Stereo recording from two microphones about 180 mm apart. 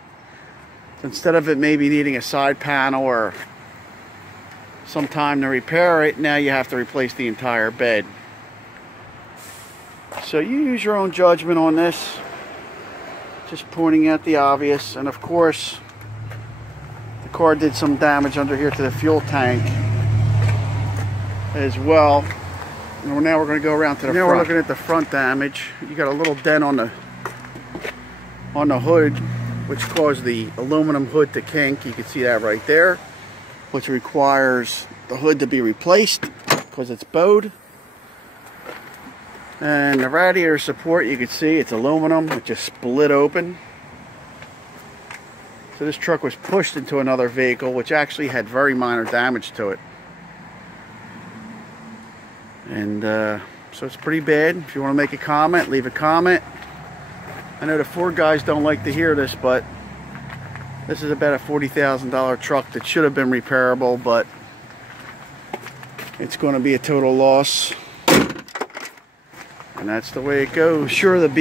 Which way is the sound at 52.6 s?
10° right (ahead or behind).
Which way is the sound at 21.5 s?
5° left (ahead or behind).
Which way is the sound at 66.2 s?
45° right (ahead or behind).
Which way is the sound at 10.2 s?
5° left (ahead or behind).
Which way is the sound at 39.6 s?
20° right (ahead or behind).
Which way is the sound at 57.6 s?
Centre (ahead or behind).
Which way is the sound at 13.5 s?
5° left (ahead or behind).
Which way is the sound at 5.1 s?
Centre (ahead or behind).